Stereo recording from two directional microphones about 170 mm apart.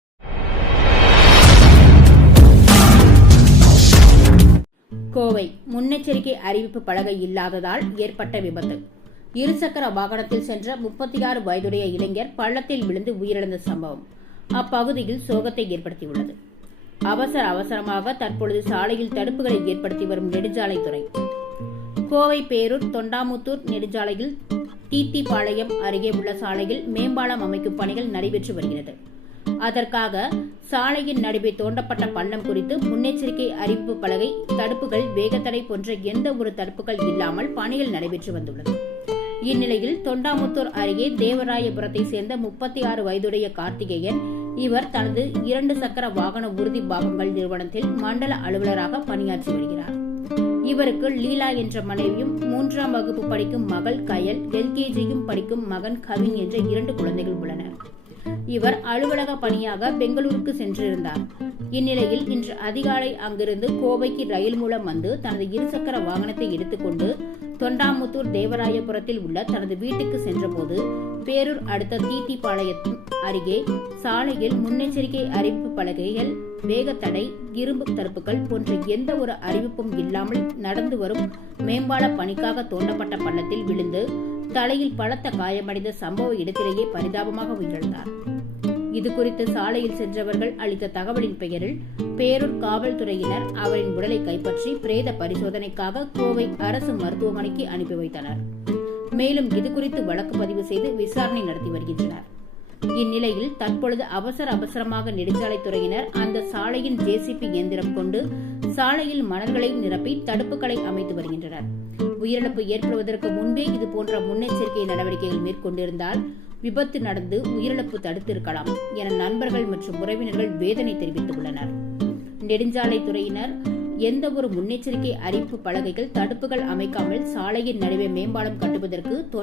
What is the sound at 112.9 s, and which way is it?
A woman's voice, 15° left (ahead or behind).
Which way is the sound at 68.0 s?
10° left (ahead or behind).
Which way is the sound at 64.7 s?
15° left (ahead or behind).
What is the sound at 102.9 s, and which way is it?
A woman's voice, 15° left (ahead or behind).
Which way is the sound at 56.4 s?
10° left (ahead or behind).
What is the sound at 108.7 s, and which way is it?
A woman's voice, 10° left (ahead or behind).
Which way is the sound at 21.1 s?
Centre (ahead or behind).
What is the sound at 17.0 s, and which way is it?
A woman's voice, 10° left (ahead or behind).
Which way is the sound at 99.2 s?
15° left (ahead or behind).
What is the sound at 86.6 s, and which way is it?
A woman's voice, 10° left (ahead or behind).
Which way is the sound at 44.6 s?
15° left (ahead or behind).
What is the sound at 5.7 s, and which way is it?
A woman's voice, 10° left (ahead or behind).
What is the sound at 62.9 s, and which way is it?
Speech, 10° left (ahead or behind).